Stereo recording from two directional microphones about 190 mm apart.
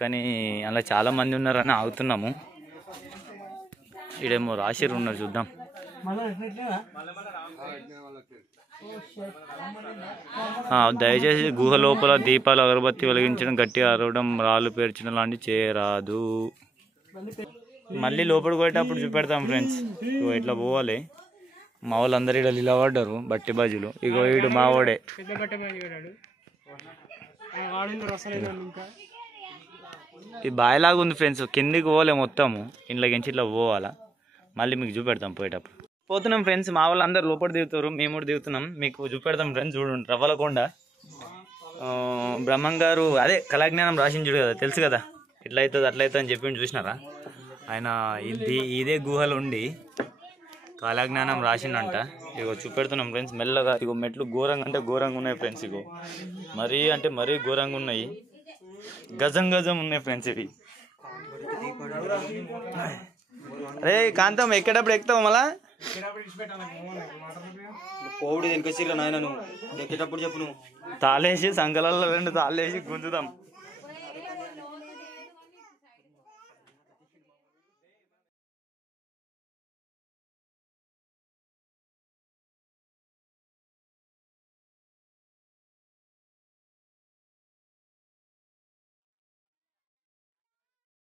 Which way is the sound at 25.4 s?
65° left (ahead or behind).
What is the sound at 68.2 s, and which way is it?
Speech, 25° left (ahead or behind).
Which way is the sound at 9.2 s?
10° left (ahead or behind).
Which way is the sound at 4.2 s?
Centre (ahead or behind).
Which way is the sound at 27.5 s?
40° left (ahead or behind).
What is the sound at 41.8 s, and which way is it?
A man's voice, 5° left (ahead or behind).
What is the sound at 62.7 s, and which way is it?
A man's voice, 15° left (ahead or behind).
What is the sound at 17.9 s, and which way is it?
A man's voice, 5° left (ahead or behind).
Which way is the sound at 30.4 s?
Centre (ahead or behind).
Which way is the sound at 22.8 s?
5° right (ahead or behind).